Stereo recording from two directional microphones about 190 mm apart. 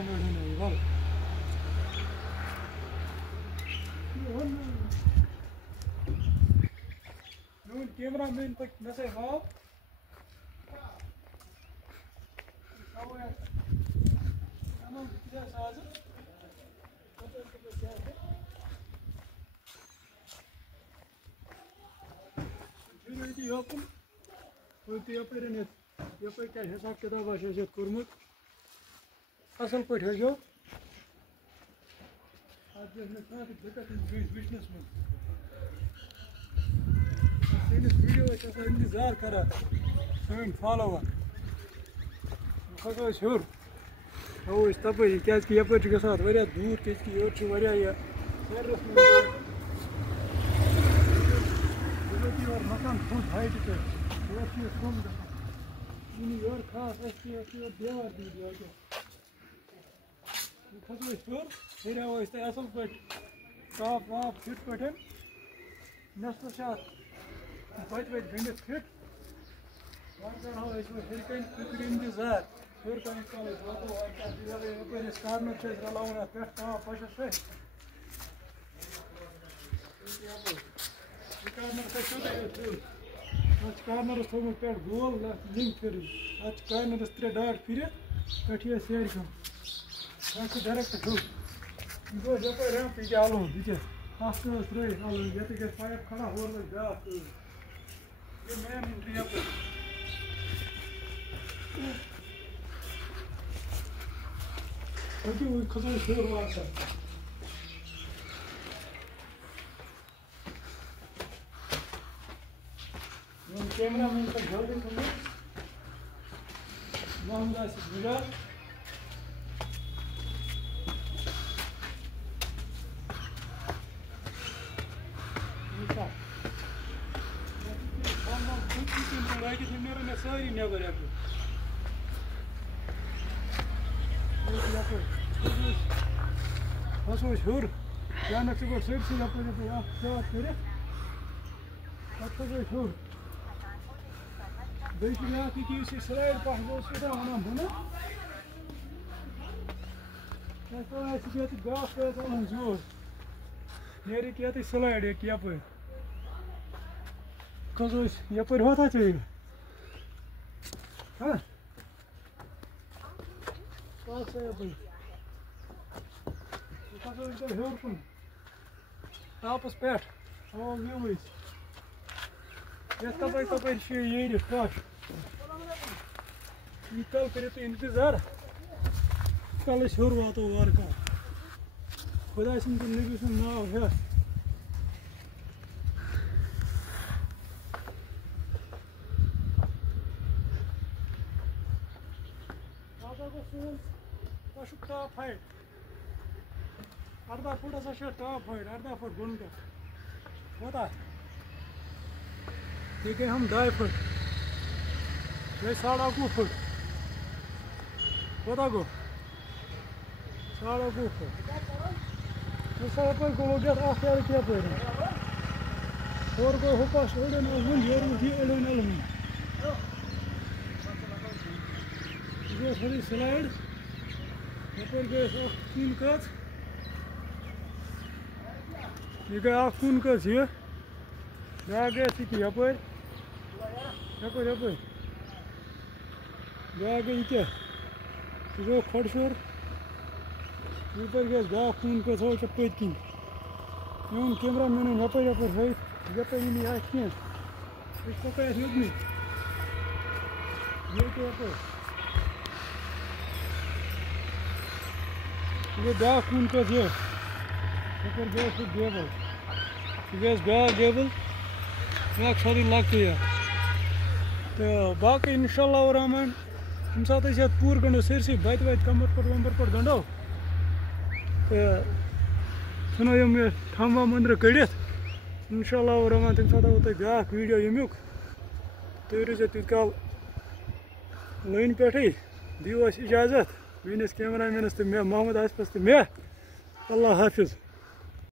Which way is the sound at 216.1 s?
15° left (ahead or behind).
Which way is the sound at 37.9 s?
50° left (ahead or behind).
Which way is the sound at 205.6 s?
10° right (ahead or behind).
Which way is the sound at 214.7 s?
10° left (ahead or behind).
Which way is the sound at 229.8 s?
15° right (ahead or behind).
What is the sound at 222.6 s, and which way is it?
Speech, 60° left (ahead or behind).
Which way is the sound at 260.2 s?
25° right (ahead or behind).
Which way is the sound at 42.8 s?
10° right (ahead or behind).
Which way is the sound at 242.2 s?
60° right (ahead or behind).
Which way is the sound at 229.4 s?
Centre (ahead or behind).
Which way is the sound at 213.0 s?
15° right (ahead or behind).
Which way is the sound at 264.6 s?
35° left (ahead or behind).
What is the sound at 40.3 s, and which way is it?
Speech, centre (ahead or behind).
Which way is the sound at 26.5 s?
45° left (ahead or behind).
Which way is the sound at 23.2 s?
10° left (ahead or behind).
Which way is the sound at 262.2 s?
60° right (ahead or behind).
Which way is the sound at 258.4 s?
20° right (ahead or behind).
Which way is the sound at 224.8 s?
65° left (ahead or behind).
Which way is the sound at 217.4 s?
35° left (ahead or behind).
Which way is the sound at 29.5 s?
15° left (ahead or behind).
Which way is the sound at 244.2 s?
30° right (ahead or behind).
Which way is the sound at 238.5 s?
60° right (ahead or behind).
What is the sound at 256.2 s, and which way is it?
Speech, 5° right (ahead or behind).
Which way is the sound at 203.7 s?
60° right (ahead or behind).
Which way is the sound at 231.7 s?
5° left (ahead or behind).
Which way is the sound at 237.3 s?
40° right (ahead or behind).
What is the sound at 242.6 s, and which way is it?
Speech, 45° right (ahead or behind).